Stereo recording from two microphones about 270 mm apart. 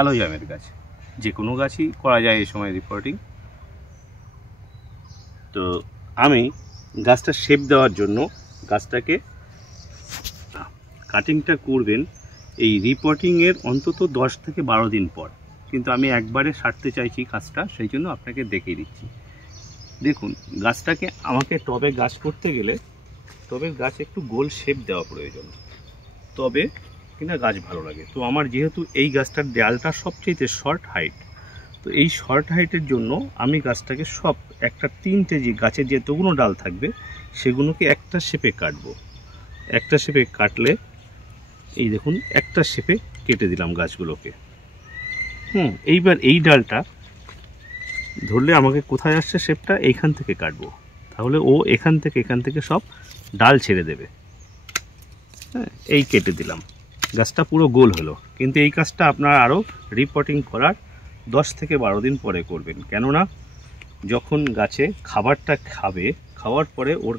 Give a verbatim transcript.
কালো জামের গাছ, যে কোনো গাছই করা যায় এই সময় রিপোর্টিং। তো আমি গাছটা শেপ দেওয়ার জন্য গাছটাকে কাটিংটা করবেন এই রিপোর্টিংয়ের অন্তত দশ থেকে বারো দিন পর, কিন্তু আমি একবারে সারতে চাইছি গাছটা, সেই জন্য আপনাকে দেখিয়ে দিচ্ছি। দেখুন গাছটাকে আমাকে টবে গাছ করতে গেলে টবের গাছ একটু গোল শেপ দেওয়া প্রয়োজন, তবে কিনা গাছ ভালো লাগে। তো আমার যেহেতু এই গাছটার ডালটা সবচেয়ে শর্ট হাইট, তো এই শর্ট হাইটের জন্য আমি গাছটাকে সব একটা তিনটে যে গাছের যেতগুলো ডাল থাকবে সেগুলোকে একটা শেপে কাটবো। একটা শেপে কাটলে এই দেখুন একটা শেপে কেটে দিলাম গাছগুলোকে। হুম এইবার এই ডালটা ধরলে আমাকে কোথায় আসছে শেপটা, এইখান থেকে কাটবো, তাহলে ও এখান থেকে এখান থেকে সব ডাল ছেড়ে দেবে। হ্যাঁ এই কেটে দিলাম, গাছটা পুরো গোল হলো। কিন্তু এই কাজটা আপনারা আরও রিপোর্টিং করার দশ থেকে বারো দিন পরে করবেন, কেননা যখন গাছে খাবারটা খাবে, খাওয়ার পরে ওর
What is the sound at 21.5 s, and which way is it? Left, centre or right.
Speech, centre.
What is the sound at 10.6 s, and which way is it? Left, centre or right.
Speech, centre.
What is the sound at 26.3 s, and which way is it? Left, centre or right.
Speech, centre.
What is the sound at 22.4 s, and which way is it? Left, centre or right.
Speech, centre.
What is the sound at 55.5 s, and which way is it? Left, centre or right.
Keys jangling, centre.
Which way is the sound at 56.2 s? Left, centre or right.
Centre.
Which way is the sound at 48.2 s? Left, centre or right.
Centre.